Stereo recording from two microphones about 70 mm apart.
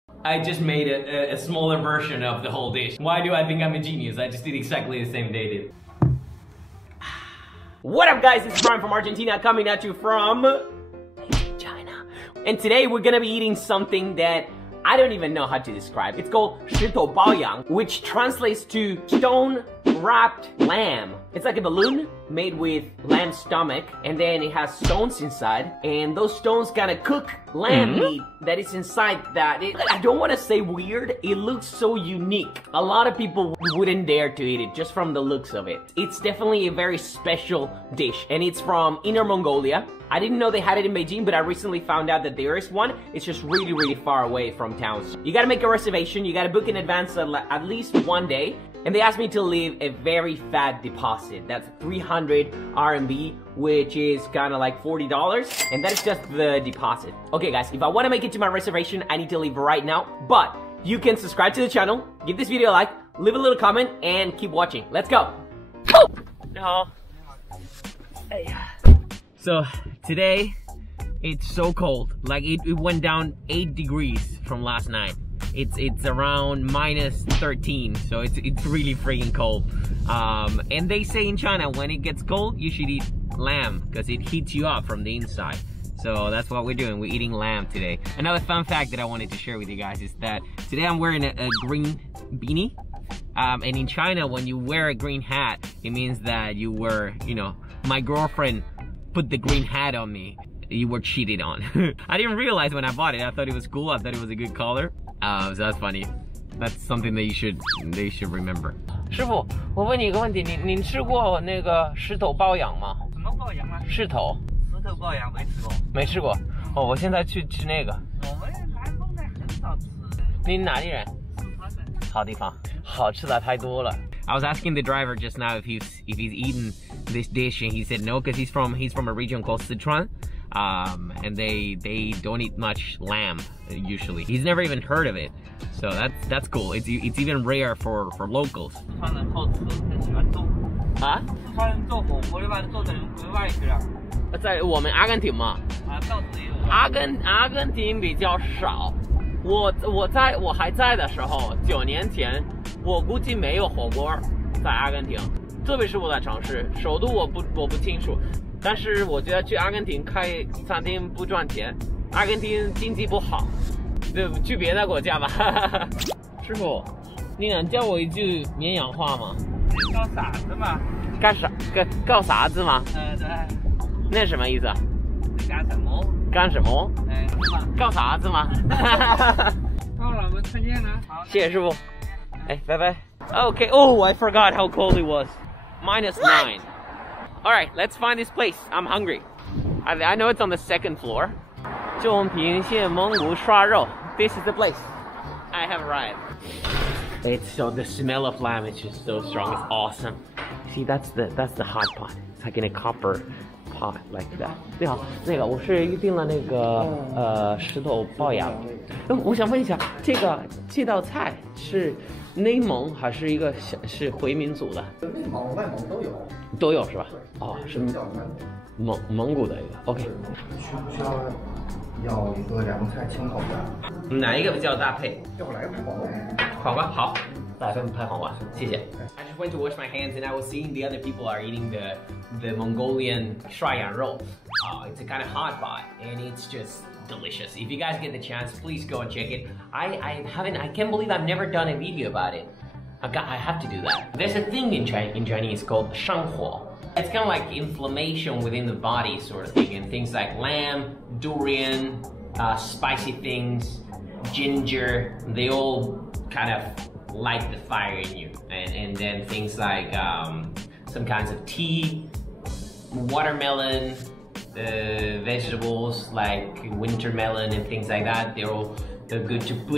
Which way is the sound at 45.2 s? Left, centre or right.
Centre.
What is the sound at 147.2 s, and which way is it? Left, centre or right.
Speech, left.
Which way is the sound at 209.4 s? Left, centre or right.
Centre.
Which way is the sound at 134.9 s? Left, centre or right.
Centre.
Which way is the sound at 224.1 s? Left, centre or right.
Centre.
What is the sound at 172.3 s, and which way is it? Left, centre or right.
Music, left.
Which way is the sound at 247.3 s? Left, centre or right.
Centre.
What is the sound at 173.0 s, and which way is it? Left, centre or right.
Speech, centre.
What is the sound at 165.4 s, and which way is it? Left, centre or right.
Speech, centre.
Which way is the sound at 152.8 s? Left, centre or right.
Centre.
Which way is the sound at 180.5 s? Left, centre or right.
Centre.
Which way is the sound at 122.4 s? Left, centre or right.
Centre.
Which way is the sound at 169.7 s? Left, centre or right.
Centre.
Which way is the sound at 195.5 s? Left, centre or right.
Centre.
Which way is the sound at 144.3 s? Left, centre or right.
Left.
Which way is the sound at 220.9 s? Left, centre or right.
Left.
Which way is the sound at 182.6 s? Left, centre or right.
Left.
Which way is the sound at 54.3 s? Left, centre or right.
Centre.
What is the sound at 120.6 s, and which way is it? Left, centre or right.
Speech, centre.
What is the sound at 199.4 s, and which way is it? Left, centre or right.
Speech, centre.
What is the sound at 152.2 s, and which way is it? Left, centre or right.
Speech, centre.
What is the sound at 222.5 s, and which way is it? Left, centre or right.
Speech, left.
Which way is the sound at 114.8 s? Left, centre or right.
Right.